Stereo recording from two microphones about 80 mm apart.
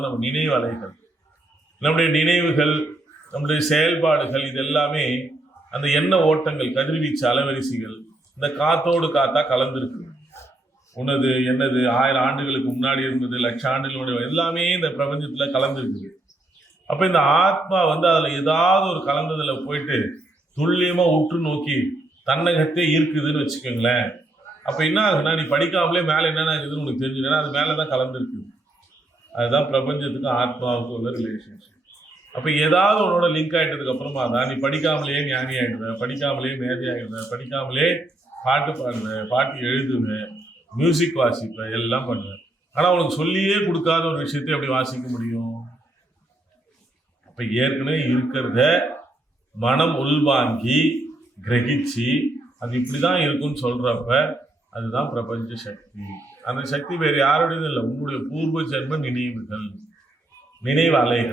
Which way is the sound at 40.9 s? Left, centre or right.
Centre.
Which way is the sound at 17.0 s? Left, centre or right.
Centre.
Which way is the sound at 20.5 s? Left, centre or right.
Centre.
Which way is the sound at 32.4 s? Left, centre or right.
Centre.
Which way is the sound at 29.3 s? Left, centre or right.
Centre.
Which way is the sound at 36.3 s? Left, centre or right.
Left.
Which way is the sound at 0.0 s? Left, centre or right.
Centre.